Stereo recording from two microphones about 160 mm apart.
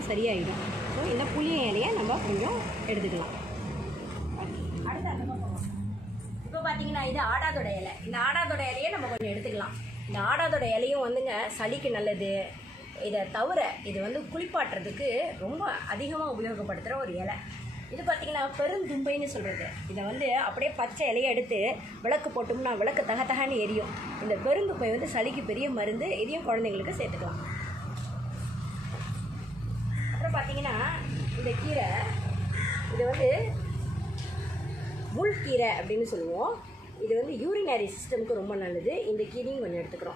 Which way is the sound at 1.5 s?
50° right (ahead or behind).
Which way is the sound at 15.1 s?
5° right (ahead or behind).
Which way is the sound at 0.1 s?
50° right (ahead or behind).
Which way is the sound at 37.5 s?
15° left (ahead or behind).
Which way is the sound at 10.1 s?
Centre (ahead or behind).